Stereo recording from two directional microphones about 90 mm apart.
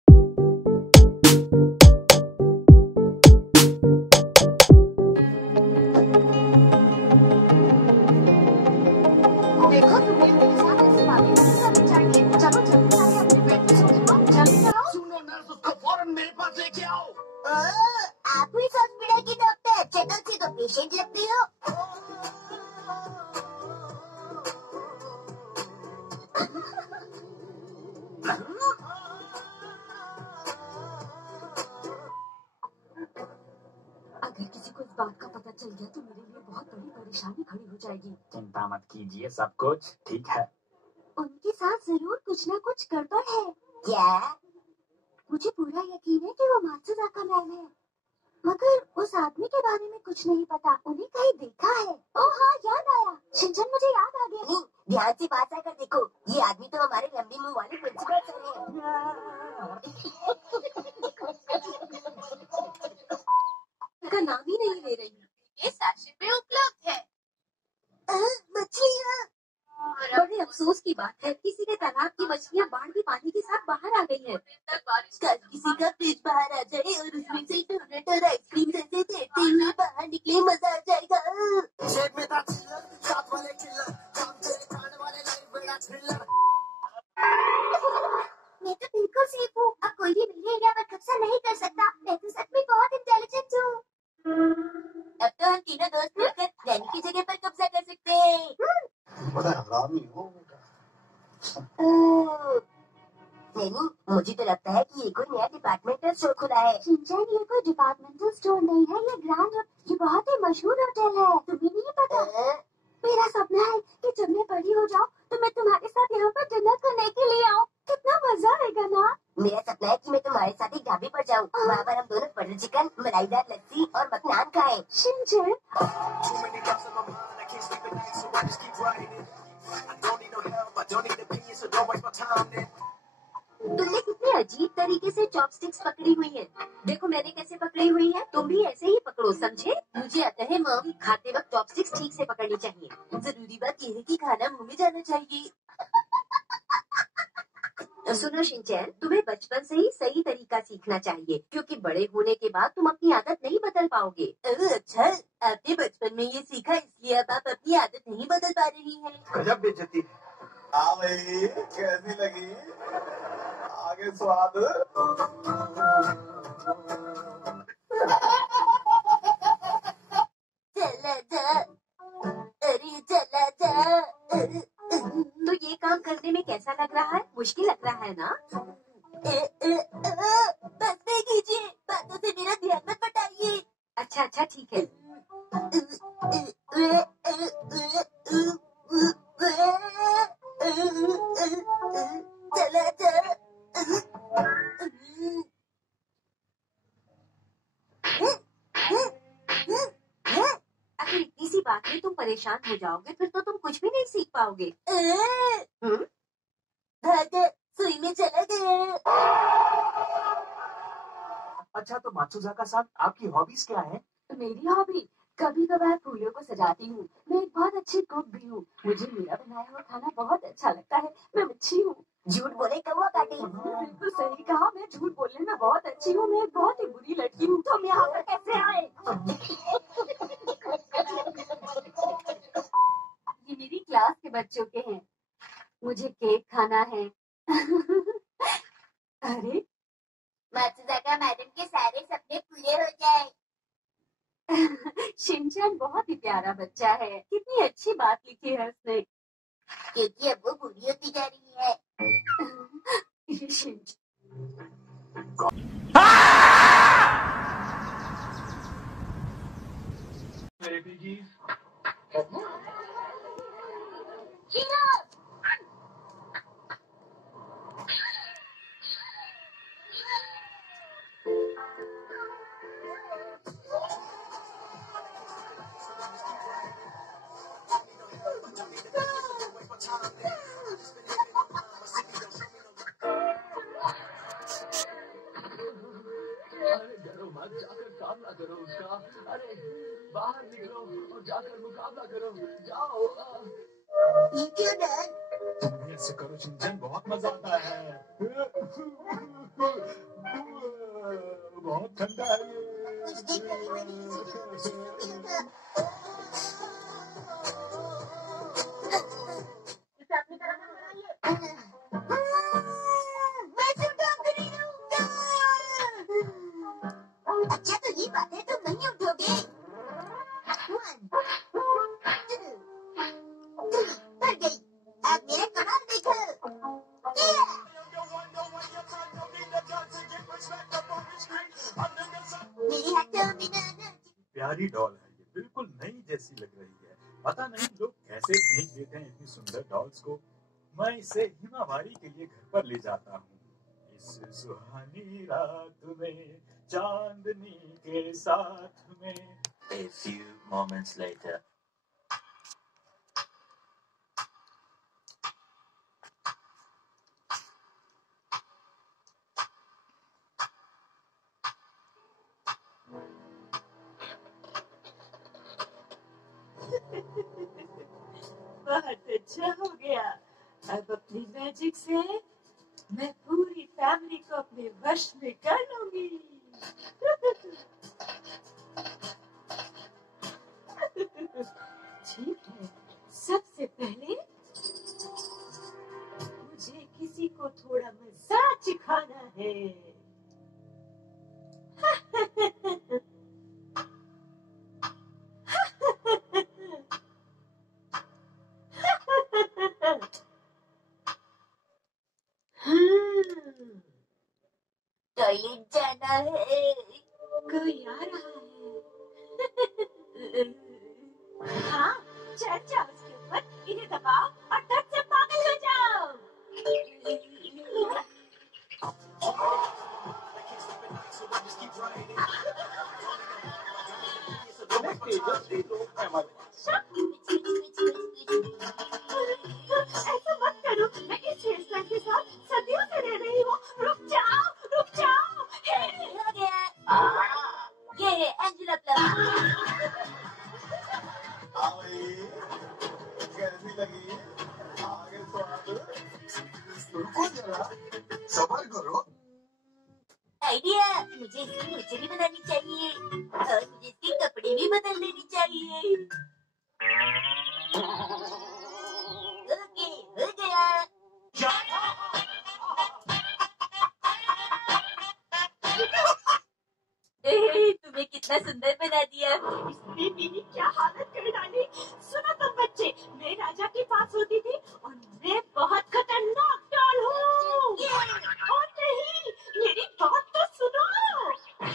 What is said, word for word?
देखो तुम्हें मेरे साथ ऐसे बातें नहीं करनी चाहिए। चलो जल्दी जाके अपने बेड पे सो जाओ। जल्दी चलो। सुनो नर्स, उसको फौरन मेरे पास लेके आओ। आप ही हॉस्पिटल की डॉक्टर, चैनल से तो पेशेंट लगती हो। अगर किसी को इस बात का पता चल गया तो मेरे लिए बहुत बड़ी परेशानी खड़ी हो जाएगी। चिंता मत कीजिए, सब कुछ ठीक है। उनके साथ जरूर कुछ न कुछ गड़बड़ है। क्या? मुझे पूरा यकीन है कि वो मात्सुदा का मैन है, मगर उस आदमी के बारे में कुछ नहीं पता। उन्हें कहीं देखा है। ओह हाँ, याद आया। शिनचैन, मुझे याद आ गया। नहीं, ध्यान से पास आकर देखो, ये आदमी तो हमारे लंबे मुंह वाले प्रिंसिपल सर है। का नाम ही नहीं ले रही। ये सैशे में उपलब्ध है। मछलियाँ। बड़े अफसोस की बात है, किसी के तालाब की मछलियाँ बाढ़ के पानी के साथ बाहर आ गई हैं। कल किसी का फ्रिज बाहर आ जाए और उसमें से डोनट और आइसक्रीम जैसे देते हुए बाहर निकले, मजा आ जाएगा। जेब में था चिल्लर, साथ वाले चिल्लर, काम तेरे खाने वाले लाइफ बड़ा चिल्लर। मैं तो बिल्कुल सेफ हूँ। अब कोई भी मेरे एरिया पर कब्जा नहीं कर सकता। मैं तो सच में बहुत इंटेलिजेंट हूँ। अब तो हम तीनों दोस्त मिलकर रैनी की जगह पर कब्जा कर सकते हैं। बड़ा हरामी हो बेटा। नहीं, मुझे तो लगता है कि ये कोई नया डिपार्टमेंटल स्टोर खुला है। शिनचैन, ये कोई डिपार्टमेंटल स्टोर नहीं है, ये ग्रैंड, ये बहुत ही मशहूर होटल है। तुम्हें नहीं पता? मेरा सपना है कि जब मैं बड़ी हो जाऊँ तो मैं तुम्हारे साथ यहाँ पर डिनर करने के लिए आऊँ। कितना मजा आएगा ना। मेरा सपना है कि मैं तुम्हारे साथ एक ढाबे पर जाऊँ, वहाँ पर हम दोनों बटर चिकन, मलाईदार लस्सी और मखनान खाएं। शिनचैन, तुमने कितने अजीब तरीके से चॉपस्टिक्स पकड़ी हुई हैं। देखो मैंने कैसे पकड़ी हुई है, तुम भी ऐसे ही पकड़ो, समझे? मुझे आता है मॉम, खाते वक्त चॉपस्टिक्स ठीक से पकड़नी चाहिए। जरूरी बात यह है कि खाना मुंह में जाना चाहिए। सुनो शिनचैन, तुम्हें बचपन से ही सही तरीका सीखना चाहिए, क्योंकि बड़े होने के बाद तुम अपनी आदत नहीं बदल पाओगे। अच्छा, आपने बचपन में ये सीखा, इसलिए अब आप अपनी आदत नहीं बदल पा रही हैं। गजब बेइज्जती है। हाँ भाई, कैसी लगी? आगे स्वाद। चला जा, अरे चला जा। तो ये काम करने में कैसा लग रहा है? मुश्किल लग रहा है ना? बस नहीं कीजिए, बातों से मेरा ध्यान मत हटाइए। अच्छा अच्छा ठीक है। चला जा। अगर इतनी सी बात में तुम परेशान हो जाओगे फिर तो तुम कुछ भी नहीं सीख पाओगे। धागा सुई में चला गया। अच्छा, तो मात्सुदा साथ आपकी हॉबीज क्या है? मेरी हॉबी कभी कभार फूलों को सजाती हूँ। मैं एक बहुत अच्छी कुक भी हूँ। मुझे मेरा बनाया हुआ खाना बहुत अच्छा लगता है। मैं अच्छी हूँ। झूठ बोले कौवा काटे। बिल्कुल सही कहा, मैं झूठ बोलने में बहुत अच्छी हूँ। मैं एक बहुत ही बुरी लड़की हूँ। तुम यहाँ पर कैसे आए? ये मेरी क्लास के बच्चों के हैं। मुझे केक खाना है। अरे मात्सुदा मैडम के सारे सपने पूरे हो जाए। शिनचैन बहुत ही प्यारा बच्चा है। कितनी अच्छी बात लिखी है उसने। क्योंकि अब वो बूढ़ी होती जा रही है। जाकर सामना करो उसका। अरे बाहर निकलो और जाकर मुकाबला करो। जाओ। ये क्यों डैड? तुम ऐसे करो शिनचैन, बहुत मजा आता है। बहुत ठंडा है ये। इसे अपनी तरफ से बनाइए। अच्छा तो ये बात है, तुम नहीं उठोगे। वन, टू, थ्री, बढ़ गई। अब मेरे कमाल देखो। मेरी हाथों में ना। प्यारी डॉल है ये, बिल्कुल नई जैसी लग रही है। पता नहीं लोग कैसे भेज देते हैं इतनी सुंदर डॉल्स को। मैं इसे हिमावारी के लिए घर पर ले जाता हूँ। इस सुहानी रात में चांदनी के साथ में। A few moments later. बहुत अच्छा हो गया। अब अपनी मैजिक से मैं पूरी फैमिली को अपने वश में कर लूंगी। ठीक है, सबसे पहले मुझे किसी को थोड़ा मजा चिखाना है। टॉयलेट जाना है। कोई आ रहा है। हाँ, चढ़ जाओ उसके ऊपर, इन्हें दबाओ और दर्द से पागल हो जाओ। ऐसा मत करो, मैं इस हेयरस्टाइल के साथ सदियों से रह रही हूँ। रुक जाओ, रुक जाओ। हो गया। ये है एंजेला प्लम। कैसी लगी? आगे स्वाद। रुको जरा, सब्र करो। आइडिया, मुझे इसकी मूछें भी बनानी चाहिए और मुझे इसके कपड़े भी बदल लेनी चाहिए। ओके, हो गया। तुम्हें कितना सुंदर बना दिया। इसने मेरी क्या हालत कर डाली। सुनो तुम बच्चे, मैं राजा के पास होती थी और मैं बहुत खतरनाक डॉल हूँ। और नहीं, मेरी बात तो सुनो।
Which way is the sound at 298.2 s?
35° right (ahead or behind).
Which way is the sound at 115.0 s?
25° left (ahead or behind).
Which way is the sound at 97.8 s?
30° left (ahead or behind).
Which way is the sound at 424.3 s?
30° right (ahead or behind).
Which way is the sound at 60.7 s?
25° left (ahead or behind).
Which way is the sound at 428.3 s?
30° right (ahead or behind).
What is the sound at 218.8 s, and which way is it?
A woman's voice, 30° right (ahead or behind).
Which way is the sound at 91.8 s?
30° left (ahead or behind).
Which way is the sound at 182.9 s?
25° left (ahead or behind).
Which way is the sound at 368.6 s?
35° right (ahead or behind).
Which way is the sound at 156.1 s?
25° left (ahead or behind).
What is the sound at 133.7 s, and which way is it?
Speech, 30° left (ahead or behind).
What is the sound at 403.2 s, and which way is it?
Cat, 20° right (ahead or behind).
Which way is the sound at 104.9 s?
25° left (ahead or behind).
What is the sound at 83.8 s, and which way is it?
Music, 25° left (ahead or behind).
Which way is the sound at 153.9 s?
25° left (ahead or behind).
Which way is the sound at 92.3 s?
25° left (ahead or behind).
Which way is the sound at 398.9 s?
30° right (ahead or behind).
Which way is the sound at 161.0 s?
25° left (ahead or behind).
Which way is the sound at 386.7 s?
35° right (ahead or behind).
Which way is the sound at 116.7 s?
25° left (ahead or behind).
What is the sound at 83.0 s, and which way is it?
A woman's voice, 25° left (ahead or behind).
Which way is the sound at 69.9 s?
25° left (ahead or behind).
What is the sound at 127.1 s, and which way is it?
Music, 25° right (ahead or behind).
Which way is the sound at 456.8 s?
35° right (ahead or behind).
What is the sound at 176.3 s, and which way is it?
Speech, 25° left (ahead or behind).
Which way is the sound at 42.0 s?
30° left (ahead or behind).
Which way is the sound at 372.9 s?
35° right (ahead or behind).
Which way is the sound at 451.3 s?
35° right (ahead or behind).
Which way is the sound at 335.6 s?
30° right (ahead or behind).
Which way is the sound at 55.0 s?
25° left (ahead or behind).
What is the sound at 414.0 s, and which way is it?
Music, 30° right (ahead or behind).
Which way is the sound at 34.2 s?
30° left (ahead or behind).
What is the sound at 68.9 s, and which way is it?
Meow, 25° left (ahead or behind).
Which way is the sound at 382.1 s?
35° right (ahead or behind).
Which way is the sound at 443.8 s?
35° right (ahead or behind).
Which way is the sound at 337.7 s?
30° right (ahead or behind).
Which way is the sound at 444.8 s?
30° right (ahead or behind).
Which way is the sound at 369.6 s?
30° right (ahead or behind).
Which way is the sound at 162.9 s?
30° left (ahead or behind).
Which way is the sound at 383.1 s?
30° right (ahead or behind).